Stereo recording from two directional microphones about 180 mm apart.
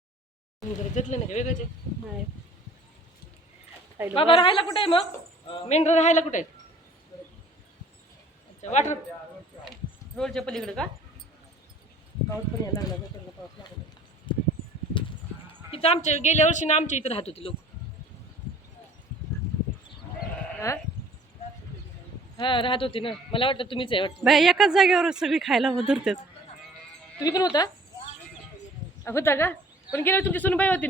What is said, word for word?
जटलं नाही वेगळंच आहे. बाबा राहायला कुठे आहे मग? मेंढर राहायला कुठे आहे? अच्छा वाटर रोडच्या पलीकडे का? पाऊस पण यायला लागला गटरला पाऊस लागला. तिथं आमच्या गेल्या वर्षी ना आमच्या इथं राहत होते लोक. हा हा राहत होते ना. मला वाटतं तुम्हीच आहे वाटतं. बाई एकाच जागेवर सगळी खायला धरतात. तुम्ही पण होता होता का? पण गेल्यावर तुमची सुनबाई होती.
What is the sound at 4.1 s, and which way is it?
A woman's voice, 30° left (ahead or behind).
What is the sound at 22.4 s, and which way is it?
Speech, 25° left (ahead or behind).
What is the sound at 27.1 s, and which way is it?
Speech, 20° left (ahead or behind).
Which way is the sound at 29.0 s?
15° left (ahead or behind).